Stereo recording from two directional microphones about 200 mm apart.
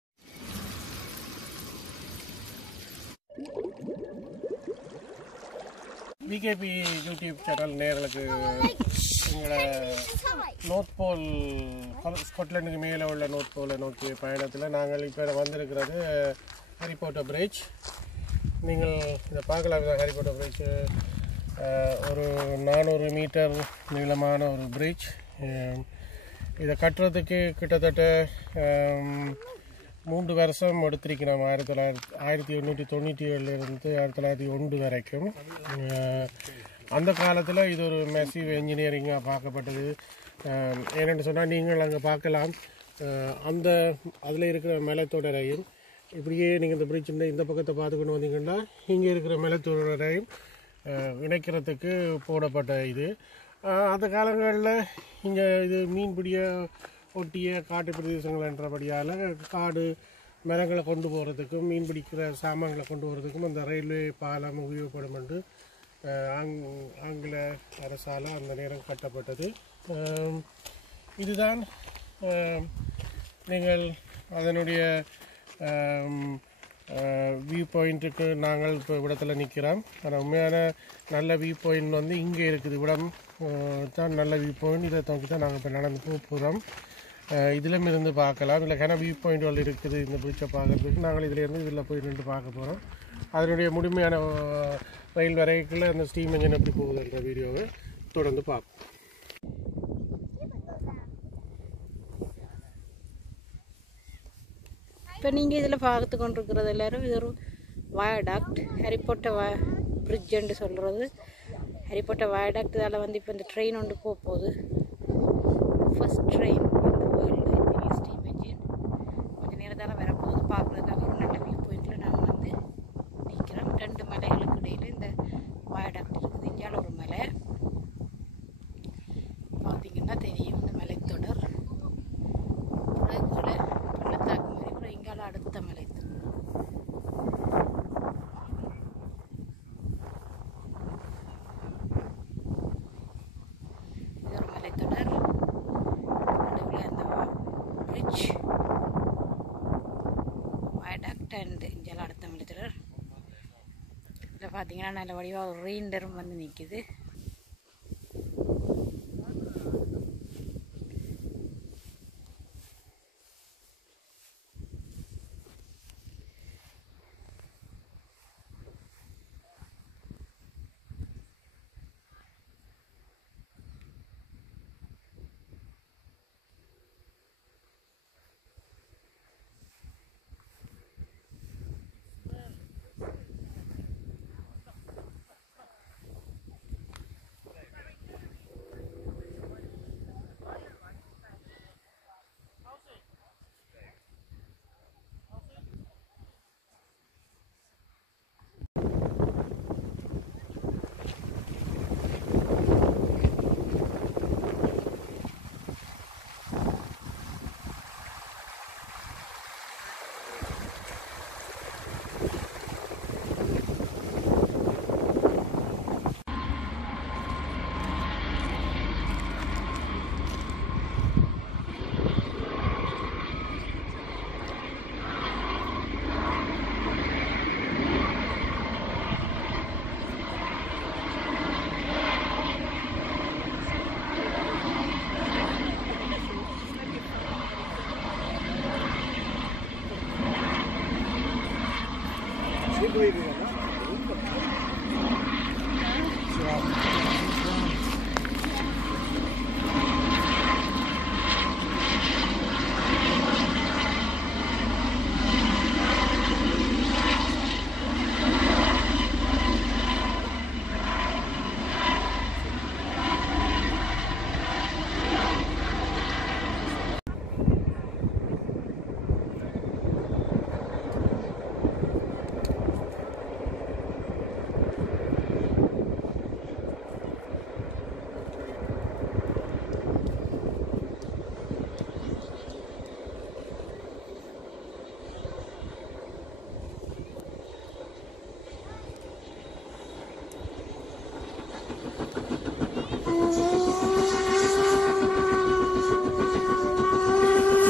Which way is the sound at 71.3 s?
25° left (ahead or behind).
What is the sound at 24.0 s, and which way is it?
Speech, 50° left (ahead or behind).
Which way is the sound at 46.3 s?
45° left (ahead or behind).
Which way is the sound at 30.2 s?
45° left (ahead or behind).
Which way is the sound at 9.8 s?
40° left (ahead or behind).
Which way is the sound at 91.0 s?
35° left (ahead or behind).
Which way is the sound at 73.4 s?
50° left (ahead or behind).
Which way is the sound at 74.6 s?
60° left (ahead or behind).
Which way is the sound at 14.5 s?
20° left (ahead or behind).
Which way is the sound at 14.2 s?
5° left (ahead or behind).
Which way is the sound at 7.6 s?
15° left (ahead or behind).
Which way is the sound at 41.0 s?
50° left (ahead or behind).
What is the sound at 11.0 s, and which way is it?
Speech, 5° left (ahead or behind).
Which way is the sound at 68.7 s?
30° left (ahead or behind).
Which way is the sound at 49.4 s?
65° left (ahead or behind).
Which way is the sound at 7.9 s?
30° left (ahead or behind).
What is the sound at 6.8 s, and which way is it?
Speech, 30° left (ahead or behind).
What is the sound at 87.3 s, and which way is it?
Speech, 55° left (ahead or behind).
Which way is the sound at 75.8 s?
50° left (ahead or behind).